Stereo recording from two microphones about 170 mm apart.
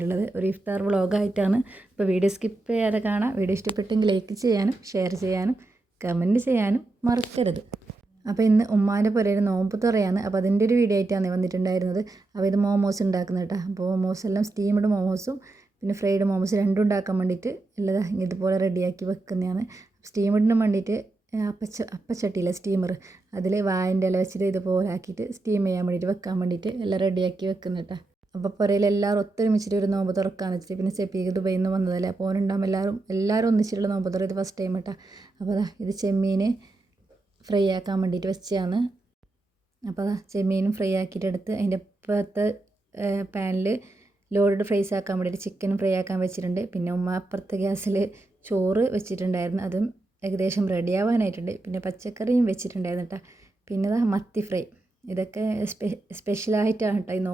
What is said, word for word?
ഉള്ളത് ഒരു ഇഫ്താർ വ്ളോഗായിട്ടാണ്. അപ്പോൾ വീഡിയോ സ്കിപ്പ് ചെയ്യാതെ കാണാം. വീഡിയോ ഇഷ്ടപ്പെട്ടെങ്കിൽ ലൈക്ക് ചെയ്യാനും ഷെയർ ചെയ്യാനും കമൻറ്റ് ചെയ്യാനും മറക്കരുത്. അപ്പോൾ ഇന്ന് ഉമ്മാൻ്റെ പുരയിൽ നോമ്പ് തുറയാണ്. അപ്പോൾ അതിൻ്റെ ഒരു വീഡിയോ ആയിട്ടാണ് വന്നിട്ടുണ്ടായിരുന്നത്. അപ്പോൾ ഇത് മോമോസ് ഉണ്ടാക്കുന്നത് കേട്ടോ. അപ്പോൾ മോമോസ് എല്ലാം സ്റ്റീംഡ് മോമോസും പിന്നെ ഫ്രൈഡ് മോമോസ് രണ്ടും ഉണ്ടാക്കാൻ വേണ്ടിയിട്ട് എല്ലാം ഇതുപോലെ റെഡിയാക്കി വെക്കുന്നതാണ്. സ്റ്റീമിഡിന് വേണ്ടിയിട്ട് അപ്പച്ച അപ്പച്ചട്ടിയിലെ സ്റ്റീമർ അതിൽ വായൻ്റെ ഇല വെച്ചിട്ട് ഇതുപോലെ ആക്കിയിട്ട് സ്റ്റീം ചെയ്യാൻ വേണ്ടിയിട്ട് വെക്കാൻ വേണ്ടിയിട്ട് എല്ലാം റെഡിയാക്കി വെക്കുന്ന കേട്ടോ. അപ്പോൾ പുരയിൽ എല്ലാവരും ഒത്തൊരുമിച്ചിട്ട് ഒരു നോമ്പ് തുറക്കാന്ന് വെച്ചിട്ട് പിന്നെ സെപ്പിക്ക് ദുബൈയിൽ നിന്ന് വന്നതല്ലേ. അപ്പോൾ ഓനുണ്ടാകുമ്പോൾ എല്ലാവരും എല്ലാവരും ഒന്നിച്ചിട്ടുള്ള നോമ്പ് തുറ ഇത് ഫസ്റ്റ് ടൈം കേട്ടോ. അപ്പോൾ അതാ ഇത് ചെമ്മീൻ ഫ്രൈ ആക്കാൻ വേണ്ടിയിട്ട് വെച്ചതാണ്. അപ്പോൾ അതാ ചെമ്മീനും ഫ്രൈ ആക്കിയിട്ട് എടുത്ത് അതിൻ്റെ അപ്പുറത്തെ പാനിൽ ലോഡഡ് ഫ്രൈസ് ആക്കാൻ വേണ്ടിയിട്ട് ചിക്കനും ഫ്രൈ ആക്കാൻ വെച്ചിട്ടുണ്ട്. പിന്നെ ഉമ്മ അപ്പുറത്തെ ഗ്യാസിൽ ചോറ് വെച്ചിട്ടുണ്ടായിരുന്നു, അതും ഏകദേശം റെഡി ആവാനായിട്ടുണ്ട്. പിന്നെ പച്ചക്കറിയും വെച്ചിട്ടുണ്ടായിരുന്നു കേട്ടോ. പിന്നെ ഇതാ മത്തി ഫ്രൈ, ഇതൊക്കെ സ്പെ സ്പെഷ്യലായിട്ടാണ് കേട്ടോ ഈ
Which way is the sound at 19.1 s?
20° right (ahead or behind).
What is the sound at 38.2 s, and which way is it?
A woman's voice, 25° right (ahead or behind).